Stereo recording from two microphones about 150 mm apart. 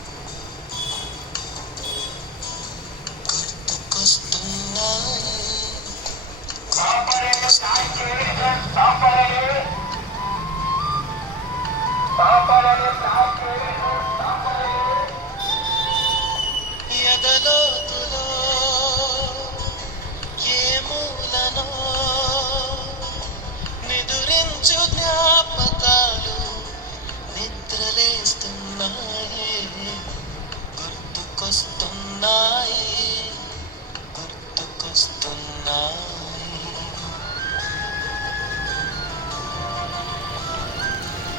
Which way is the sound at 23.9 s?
15° left (ahead or behind).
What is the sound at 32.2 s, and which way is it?
Music, 15° left (ahead or behind).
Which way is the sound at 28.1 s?
80° left.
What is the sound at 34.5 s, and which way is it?
Music, 90° left.